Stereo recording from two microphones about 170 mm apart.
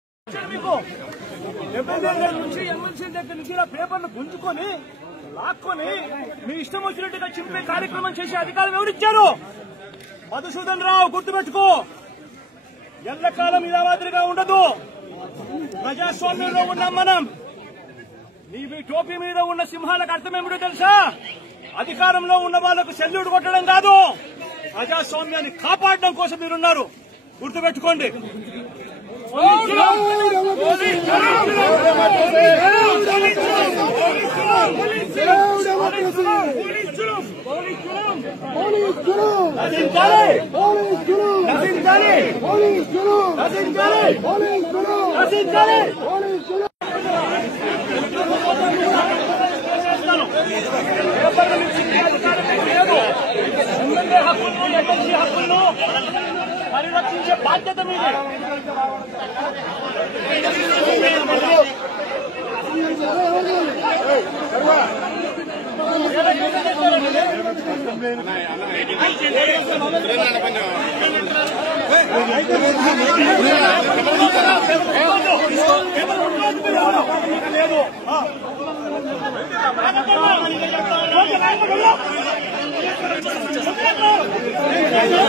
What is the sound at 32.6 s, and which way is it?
Speech, centre (ahead or behind).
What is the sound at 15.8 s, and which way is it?
A man's voice, 20° left (ahead or behind).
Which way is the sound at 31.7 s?
25° left (ahead or behind).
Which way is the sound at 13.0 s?
10° left (ahead or behind).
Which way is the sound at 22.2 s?
15° left (ahead or behind).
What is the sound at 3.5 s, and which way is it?
A man's voice, 15° left (ahead or behind).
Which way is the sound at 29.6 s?
5° left (ahead or behind).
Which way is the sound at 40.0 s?
Centre (ahead or behind).